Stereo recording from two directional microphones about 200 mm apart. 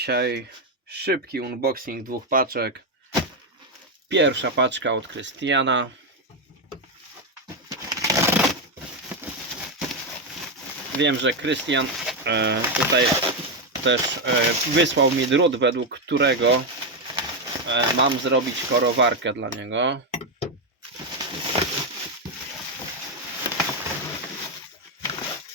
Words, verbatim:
Dzisiaj szybki unboxing dwóch paczek. Pierwsza paczka od Krystiana. Wiem, że Krystian e, tutaj też e, wysłał mi drut, według którego e, mam zrobić korowarkę dla niego.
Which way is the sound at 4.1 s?
65° right (ahead or behind).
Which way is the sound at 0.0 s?
55° right (ahead or behind).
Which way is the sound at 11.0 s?
65° right (ahead or behind).